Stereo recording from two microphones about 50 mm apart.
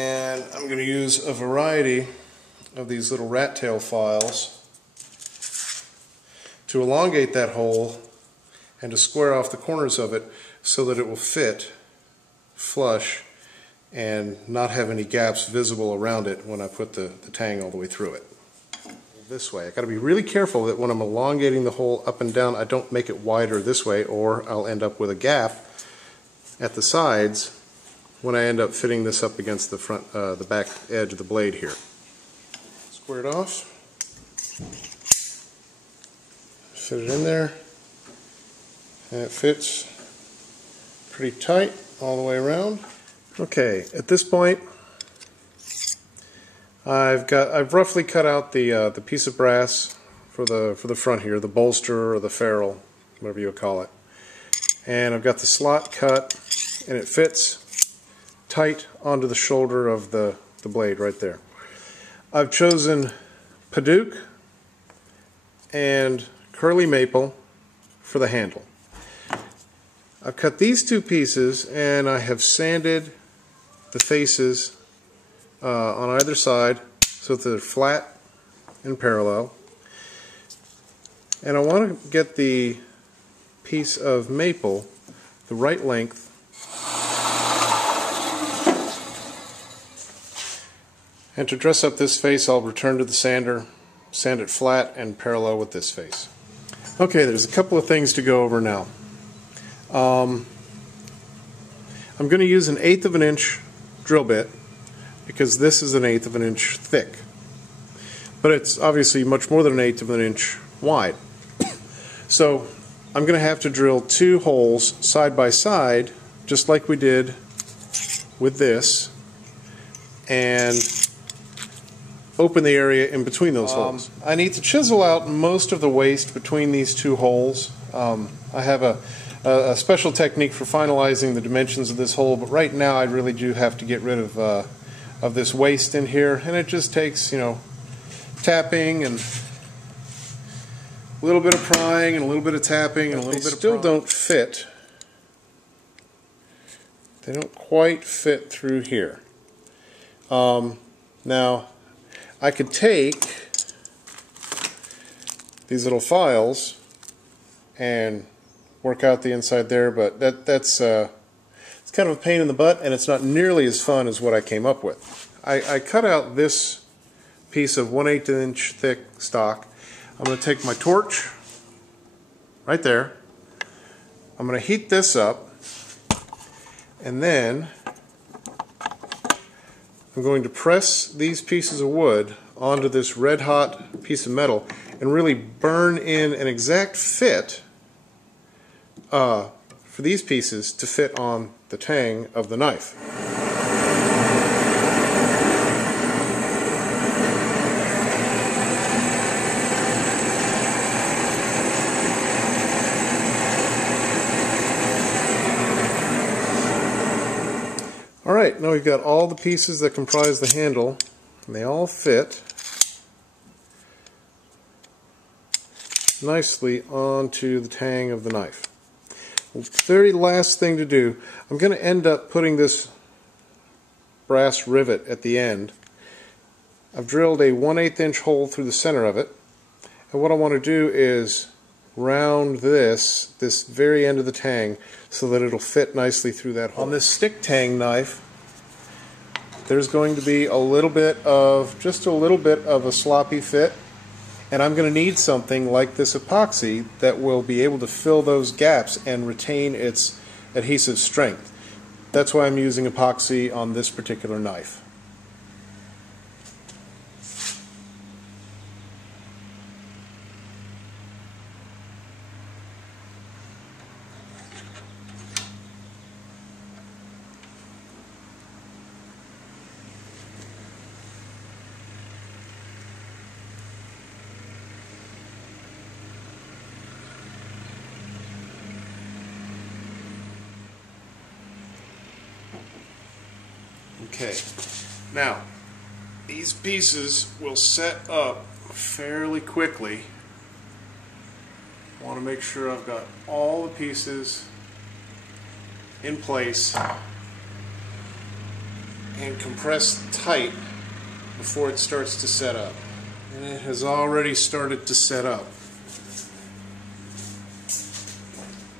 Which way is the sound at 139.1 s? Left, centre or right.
Centre.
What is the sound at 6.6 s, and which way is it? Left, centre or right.
A man's voice, right.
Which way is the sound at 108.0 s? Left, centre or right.
Left.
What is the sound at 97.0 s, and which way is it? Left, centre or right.
Speech, left.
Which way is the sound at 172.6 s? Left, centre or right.
Centre.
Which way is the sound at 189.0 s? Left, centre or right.
Centre.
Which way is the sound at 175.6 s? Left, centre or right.
Centre.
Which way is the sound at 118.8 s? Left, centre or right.
Centre.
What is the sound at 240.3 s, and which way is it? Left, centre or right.
Speech, left.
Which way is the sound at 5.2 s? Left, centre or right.
Centre.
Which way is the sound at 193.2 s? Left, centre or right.
Centre.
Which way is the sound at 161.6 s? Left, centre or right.
Centre.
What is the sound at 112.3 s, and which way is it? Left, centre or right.
Speech, left.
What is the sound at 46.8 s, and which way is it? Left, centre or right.
Speech, left.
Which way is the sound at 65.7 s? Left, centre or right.
Left.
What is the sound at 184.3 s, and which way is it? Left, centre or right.
Speech, centre.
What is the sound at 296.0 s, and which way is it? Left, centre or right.
A man's voice, left.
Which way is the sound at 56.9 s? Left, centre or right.
Left.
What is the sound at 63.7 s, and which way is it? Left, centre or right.
Speech, left.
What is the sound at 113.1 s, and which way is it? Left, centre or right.
Speech, left.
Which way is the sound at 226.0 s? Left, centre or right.
Left.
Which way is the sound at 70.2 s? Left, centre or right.
Left.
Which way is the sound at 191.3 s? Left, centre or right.
Left.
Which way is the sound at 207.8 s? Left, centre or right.
Left.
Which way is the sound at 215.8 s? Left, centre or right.
Centre.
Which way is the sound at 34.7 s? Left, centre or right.
Left.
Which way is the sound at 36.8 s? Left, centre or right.
Centre.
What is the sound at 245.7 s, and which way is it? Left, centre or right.
Speech, left.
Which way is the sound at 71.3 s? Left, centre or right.
Left.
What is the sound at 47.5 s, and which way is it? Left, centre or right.
Speech, left.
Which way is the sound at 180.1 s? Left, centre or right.
Centre.